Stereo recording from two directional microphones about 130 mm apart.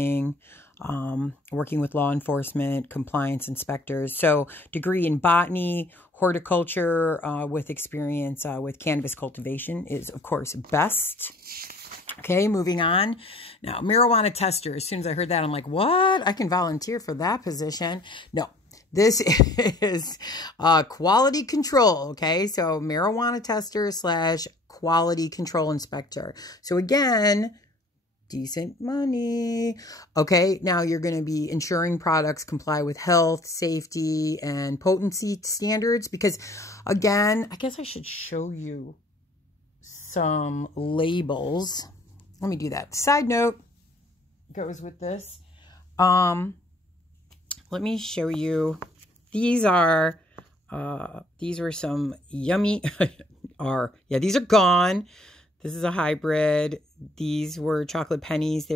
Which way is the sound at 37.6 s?
45° left (ahead or behind).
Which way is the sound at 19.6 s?
30° left (ahead or behind).